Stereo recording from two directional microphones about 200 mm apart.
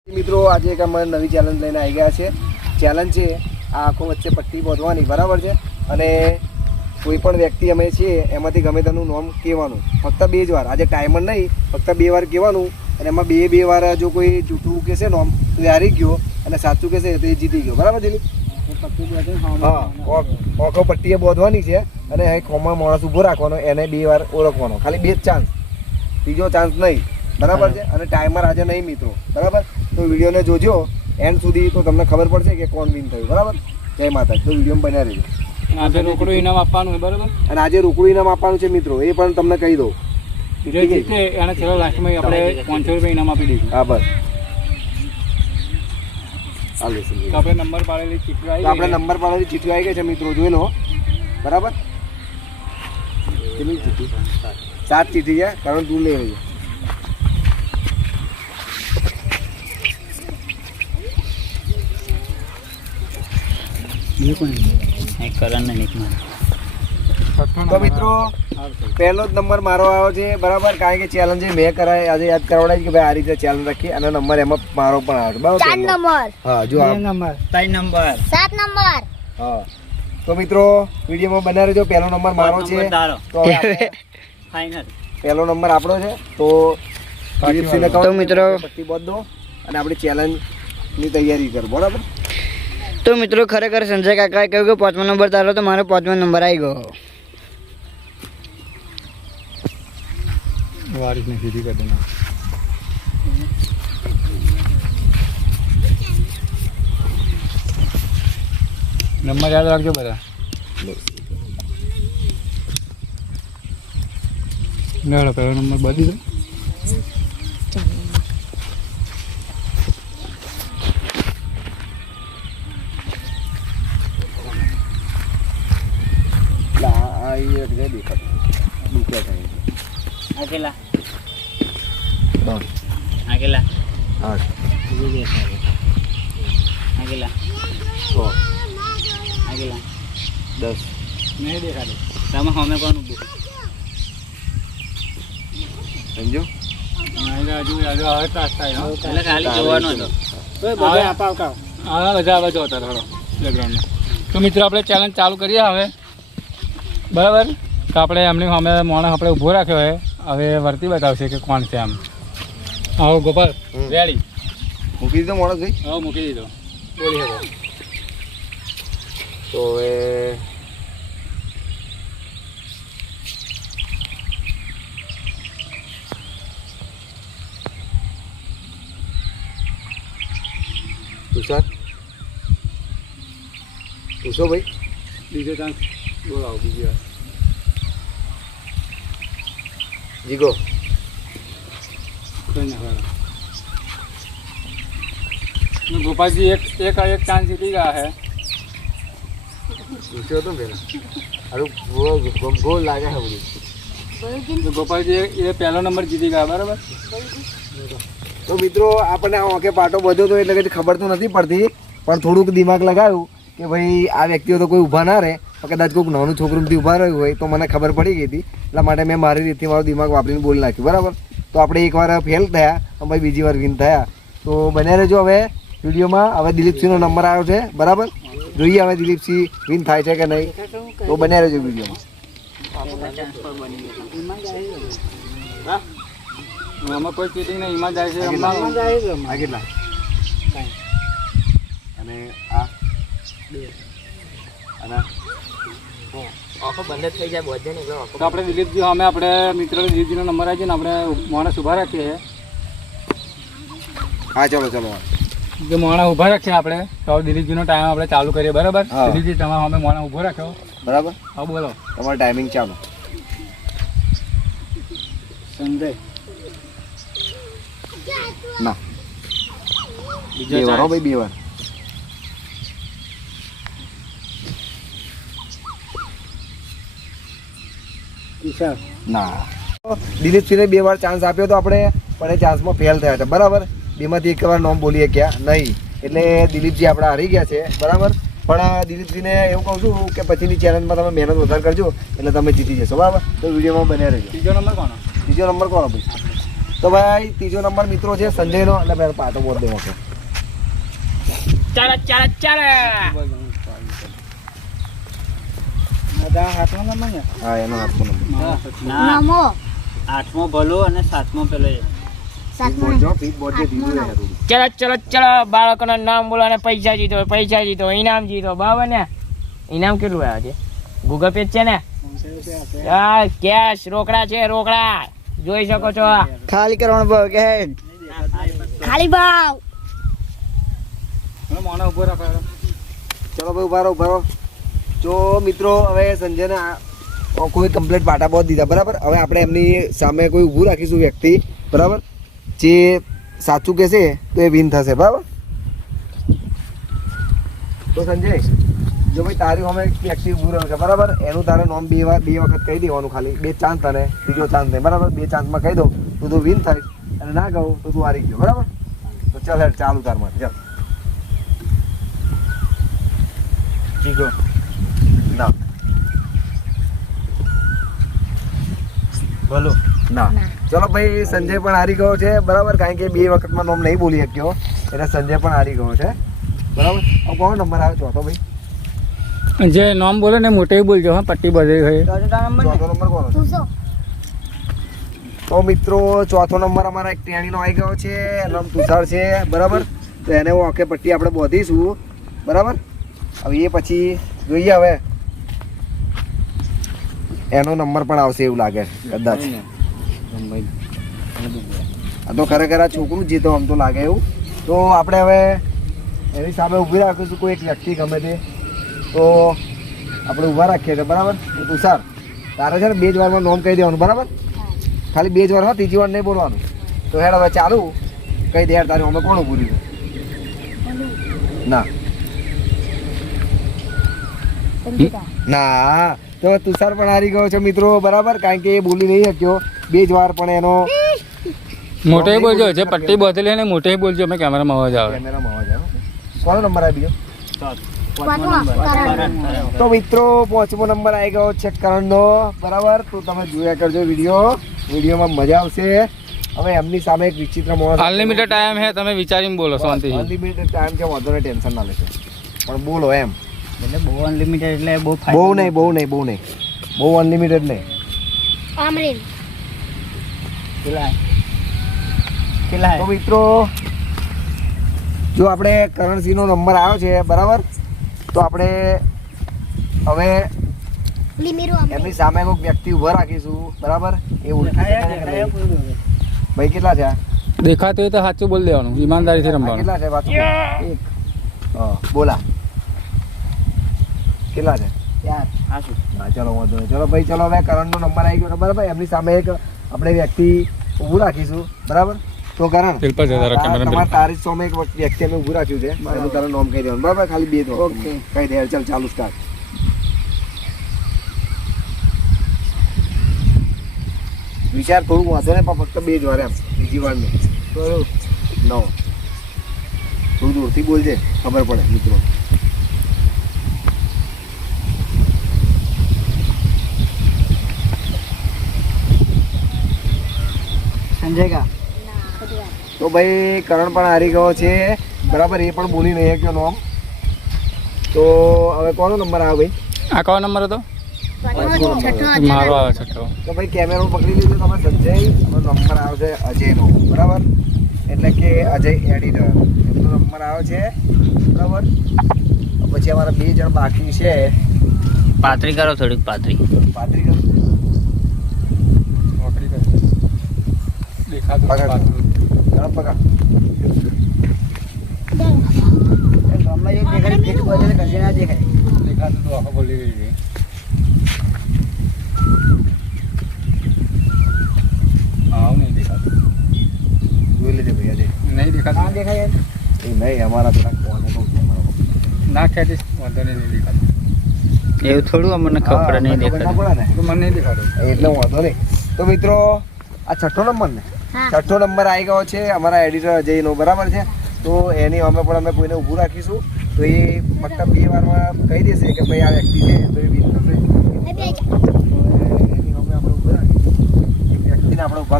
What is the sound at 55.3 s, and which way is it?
Speech, 30° left (ahead or behind).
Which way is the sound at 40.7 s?
25° left (ahead or behind).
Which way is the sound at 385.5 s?
15° left (ahead or behind).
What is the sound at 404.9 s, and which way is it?
Speech, 5° left (ahead or behind).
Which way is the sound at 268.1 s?
25° left (ahead or behind).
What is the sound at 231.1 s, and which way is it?
Speech, 20° left (ahead or behind).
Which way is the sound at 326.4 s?
20° right (ahead or behind).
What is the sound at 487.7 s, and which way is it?
Speech, 5° left (ahead or behind).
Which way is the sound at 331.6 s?
5° right (ahead or behind).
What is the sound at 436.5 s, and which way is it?
Speech, 25° left (ahead or behind).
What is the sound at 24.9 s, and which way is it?
Speech, 30° left (ahead or behind).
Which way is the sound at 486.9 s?
5° right (ahead or behind).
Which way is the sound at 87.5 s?
30° left (ahead or behind).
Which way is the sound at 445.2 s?
40° left (ahead or behind).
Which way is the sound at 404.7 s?
5° left (ahead or behind).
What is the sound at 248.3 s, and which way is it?
Speech, 5° left (ahead or behind).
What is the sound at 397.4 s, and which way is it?
Speech, centre (ahead or behind).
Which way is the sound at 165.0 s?
Centre (ahead or behind).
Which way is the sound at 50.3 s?
30° left (ahead or behind).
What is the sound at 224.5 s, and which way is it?
Speech, 5° left (ahead or behind).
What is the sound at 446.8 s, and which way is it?
Speech, 30° left (ahead or behind).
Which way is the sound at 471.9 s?
10° right (ahead or behind).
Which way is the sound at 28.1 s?
15° left (ahead or behind).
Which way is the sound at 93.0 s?
Centre (ahead or behind).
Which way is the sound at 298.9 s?
20° right (ahead or behind).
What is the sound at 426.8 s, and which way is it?
Speech, 45° left (ahead or behind).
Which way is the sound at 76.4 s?
35° left (ahead or behind).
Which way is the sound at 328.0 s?
Centre (ahead or behind).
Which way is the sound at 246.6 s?
10° left (ahead or behind).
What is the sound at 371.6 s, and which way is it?
Speech, 5° left (ahead or behind).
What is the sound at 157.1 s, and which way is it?
Speech, 15° right (ahead or behind).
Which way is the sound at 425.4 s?
60° left (ahead or behind).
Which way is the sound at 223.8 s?
5° left (ahead or behind).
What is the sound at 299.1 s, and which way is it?
Speech, 30° right (ahead or behind).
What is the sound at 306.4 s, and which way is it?
Speech, 30° left (ahead or behind).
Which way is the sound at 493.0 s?
Centre (ahead or behind).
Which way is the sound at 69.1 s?
Centre (ahead or behind).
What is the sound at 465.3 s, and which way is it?
Speech, 20° left (ahead or behind).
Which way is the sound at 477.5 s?
25° right (ahead or behind).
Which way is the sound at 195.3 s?
35° left (ahead or behind).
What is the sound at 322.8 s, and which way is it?
Speech, 35° left (ahead or behind).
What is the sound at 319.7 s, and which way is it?
Speech, centre (ahead or behind).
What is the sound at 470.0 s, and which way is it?
Speech, 5° right (ahead or behind).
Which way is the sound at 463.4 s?
10° right (ahead or behind).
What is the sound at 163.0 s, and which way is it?
Speech, 25° right (ahead or behind).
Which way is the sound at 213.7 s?
10° left (ahead or behind).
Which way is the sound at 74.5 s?
15° left (ahead or behind).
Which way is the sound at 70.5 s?
30° left (ahead or behind).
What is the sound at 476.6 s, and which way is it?
Speech, centre (ahead or behind).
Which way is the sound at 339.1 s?
35° right (ahead or behind).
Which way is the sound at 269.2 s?
20° left (ahead or behind).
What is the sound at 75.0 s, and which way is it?
Speech, 45° left (ahead or behind).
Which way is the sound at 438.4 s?
10° left (ahead or behind).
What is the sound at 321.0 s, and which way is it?
Speech, 10° left (ahead or behind).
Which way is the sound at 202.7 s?
10° left (ahead or behind).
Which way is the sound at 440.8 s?
35° left (ahead or behind).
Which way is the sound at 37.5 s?
10° left (ahead or behind).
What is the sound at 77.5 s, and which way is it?
Speech, 50° left (ahead or behind).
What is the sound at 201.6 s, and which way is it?
Speech, 5° right (ahead or behind).